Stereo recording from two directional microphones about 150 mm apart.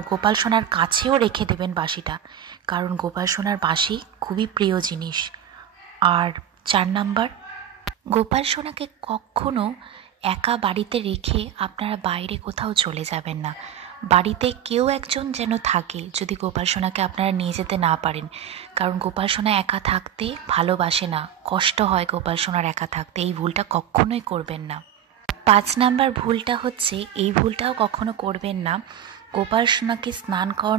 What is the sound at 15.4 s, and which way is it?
A woman's voice, 45° right (ahead or behind).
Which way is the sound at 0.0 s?
30° right (ahead or behind).